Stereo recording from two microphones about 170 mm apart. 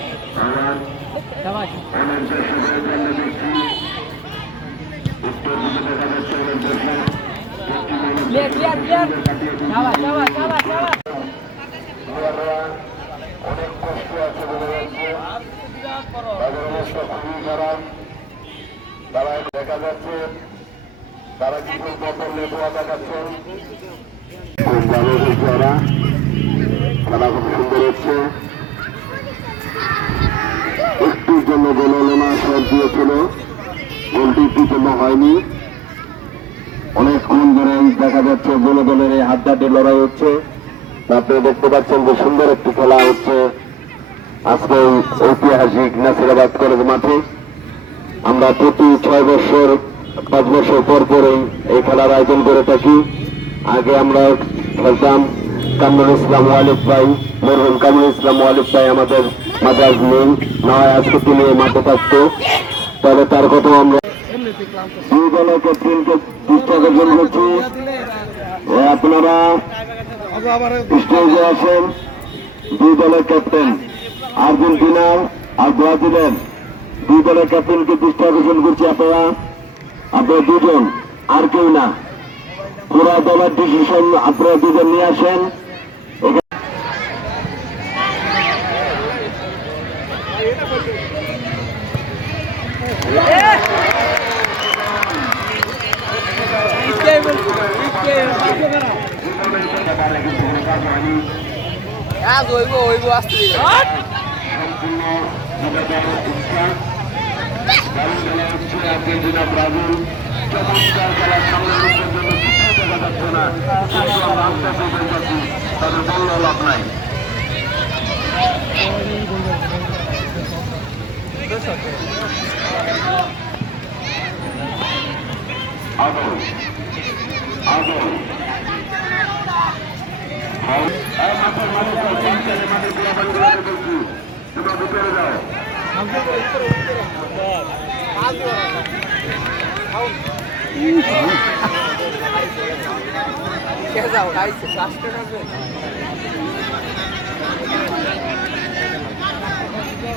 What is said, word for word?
Lihat, lihat, lihat. Sabar, sabar, sabar, sabar. অনেক কষ্ট আছে বলে যাচ্ছে, তাদের অবস্থা খুবই খারাপ। তারা দেখা যাচ্ছে তারা কিন্তু বোতল লেবুয়া দেখাচ্ছেন, খুব ভালো হচ্ছে ওরা, খেলা খুব সুন্দর হচ্ছে। একটুর জন্য গোল হলো না, শট দিয়েছিল, গোলটি একটুর জন্য হয়নি। অনেকক্ষণ ধরে দেখা যাচ্ছে গোলে গোলের এই হাড্ডাহাড্ডি লড়াই হচ্ছে। আপনি দেখতে পাচ্ছেন যে সুন্দর একটি খেলা হচ্ছে আজকে ঐতিহাসিক নাসিরাবাদ কলেজ মাঠে। আমরা প্রতি ছয় বছর পাঁচ বছর পর পরে এই খেলার আয়োজন করে থাকি। আগে আমরা খেলতাম, কামরুল ইসলাম ওয়ালিদ ভাই, মরহুম কামরুল ইসলাম ওয়ালিদ ভাই আমাদের মাঝাজ নেই, না হয় আজকে তিনি মাঠে থাকতো, তবে তার কথা আমরা দুই দলের ক্যাপ্টেনকে চেষ্টা করছি। আপনারা স্টেজে আসেন। দুই দলের ক্যাপ্টেন আর্জেন্টিনার আর ব্রাজিলের দুই দলের ক্যাপ্টেনকে দৃষ্টি আকর্ষণ করছি। আপনারা আপনারা দুজন, আর কেউ না, পুরা দলের ডিসিশন আপনারা দুজন নিয়ে আসেন। হইব হইব আসতে আর্জেন্টিনা ব্রাজিল চমৎকার খেলা, সামনে দেখা যাচ্ছে না, তাদের বললেও লাভ নাই। আদল আদল ভিতরে যাও, যাও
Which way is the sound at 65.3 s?
35° right (ahead or behind).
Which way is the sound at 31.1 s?
25° right (ahead or behind).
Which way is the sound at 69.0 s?
40° right (ahead or behind).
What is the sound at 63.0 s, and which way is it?
Speech, 10° right (ahead or behind).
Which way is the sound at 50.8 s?
15° right (ahead or behind).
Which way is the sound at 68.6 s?
20° right (ahead or behind).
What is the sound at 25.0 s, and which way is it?
Speech, 15° right (ahead or behind).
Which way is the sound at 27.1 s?
15° right (ahead or behind).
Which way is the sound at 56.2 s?
20° right (ahead or behind).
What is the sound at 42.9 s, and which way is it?
Vehicle, 25° right (ahead or behind).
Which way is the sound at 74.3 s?
40° right (ahead or behind).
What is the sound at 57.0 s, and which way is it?
Speech, 30° right (ahead or behind).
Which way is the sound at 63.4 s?
20° right (ahead or behind).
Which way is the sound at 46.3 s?
15° right (ahead or behind).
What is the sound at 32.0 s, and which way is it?
Speech, 25° right (ahead or behind).